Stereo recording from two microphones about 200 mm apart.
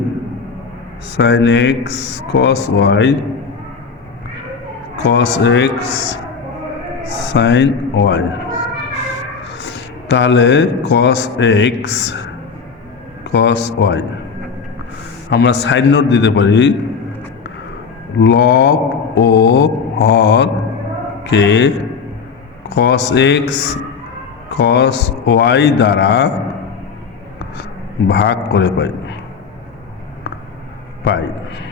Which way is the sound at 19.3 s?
55° left (ahead or behind).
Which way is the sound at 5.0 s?
60° left (ahead or behind).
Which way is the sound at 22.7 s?
60° left (ahead or behind).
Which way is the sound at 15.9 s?
65° left (ahead or behind).